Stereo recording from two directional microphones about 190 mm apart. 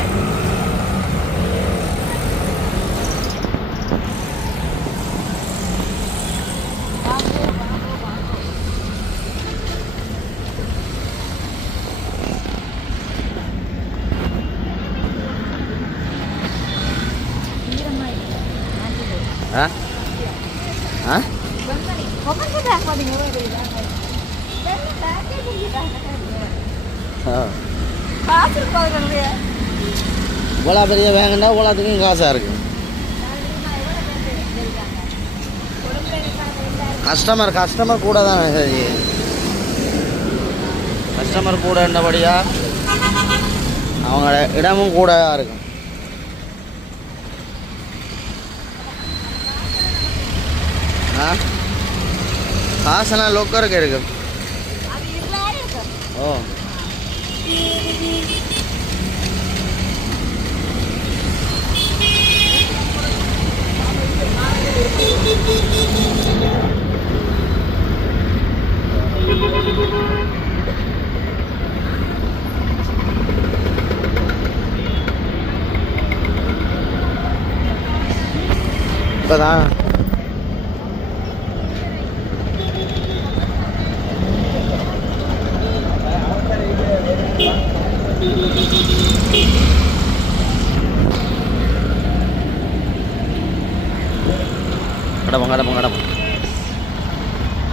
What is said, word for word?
Hah? Hah? இவ்வளோ பெரிய வேகண்டா இவ்வளோத்துக்கும் காசாக இருக்கு. கஸ்டமர் கஸ்டமர் கூட தானே சரி, கஸ்டமர் கூட இருந்தபடியா அவங்க இடமும் கூட இருக்கும். ஆ காசெல்லாம் லொக்கருக்கு இருக்கு. ஓ இப்போதான் கடப்போம் கடப்போம் கடப்போம்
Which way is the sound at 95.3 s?
20° left (ahead or behind).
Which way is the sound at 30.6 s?
40° left (ahead or behind).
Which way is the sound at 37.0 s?
5° left (ahead or behind).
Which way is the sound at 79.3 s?
20° left (ahead or behind).